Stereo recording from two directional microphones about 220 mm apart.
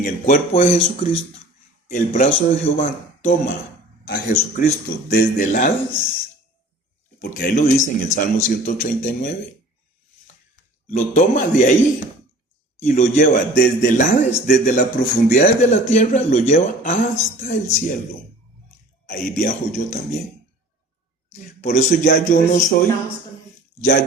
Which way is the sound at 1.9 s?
40° left (ahead or behind).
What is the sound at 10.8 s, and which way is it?
Speech, 40° left (ahead or behind).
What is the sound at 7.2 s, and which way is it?
Speech, 45° left (ahead or behind).